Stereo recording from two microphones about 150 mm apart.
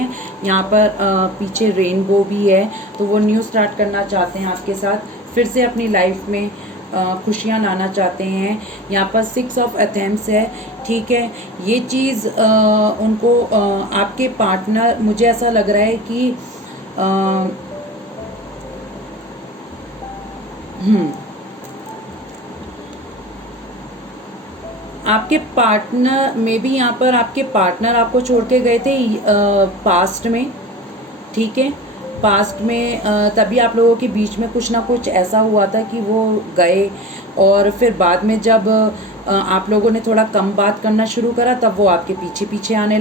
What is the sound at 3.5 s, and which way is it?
A woman's voice, 65° right (ahead or behind).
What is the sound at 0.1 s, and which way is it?
Speech, 55° right (ahead or behind).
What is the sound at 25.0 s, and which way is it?
A woman's voice, 50° right (ahead or behind).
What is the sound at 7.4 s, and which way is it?
Speech, 65° right (ahead or behind).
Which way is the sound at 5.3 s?
65° right (ahead or behind).